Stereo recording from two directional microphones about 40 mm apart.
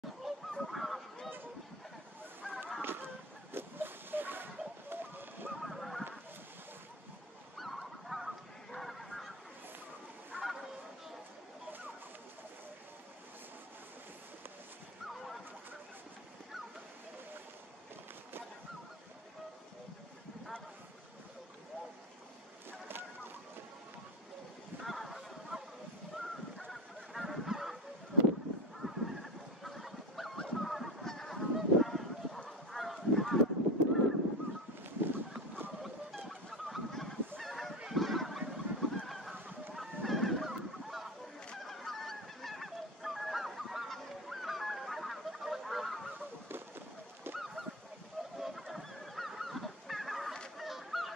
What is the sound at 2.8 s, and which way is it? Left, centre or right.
Fowl, right.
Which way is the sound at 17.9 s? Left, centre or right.
Right.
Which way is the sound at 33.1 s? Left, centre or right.
Centre.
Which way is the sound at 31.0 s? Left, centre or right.
Centre.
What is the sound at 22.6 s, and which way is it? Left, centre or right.
Fowl, right.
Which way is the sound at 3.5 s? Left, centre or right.
Right.